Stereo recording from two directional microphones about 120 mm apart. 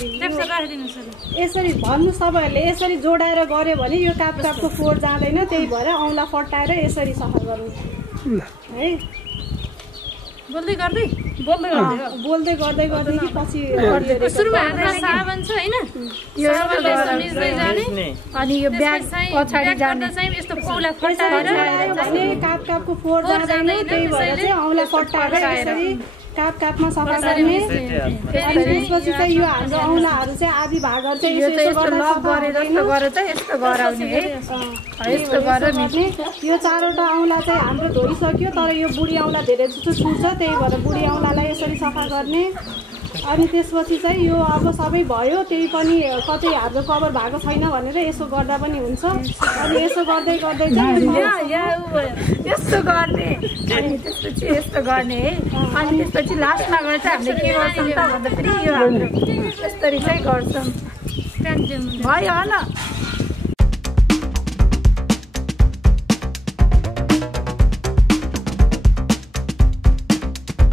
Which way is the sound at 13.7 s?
5° right (ahead or behind).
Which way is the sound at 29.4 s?
50° right (ahead or behind).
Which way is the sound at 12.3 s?
50° right (ahead or behind).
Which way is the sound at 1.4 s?
50° right (ahead or behind).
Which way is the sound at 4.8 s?
55° right (ahead or behind).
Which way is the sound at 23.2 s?
Centre (ahead or behind).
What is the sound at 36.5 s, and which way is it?
Speech, 40° right (ahead or behind).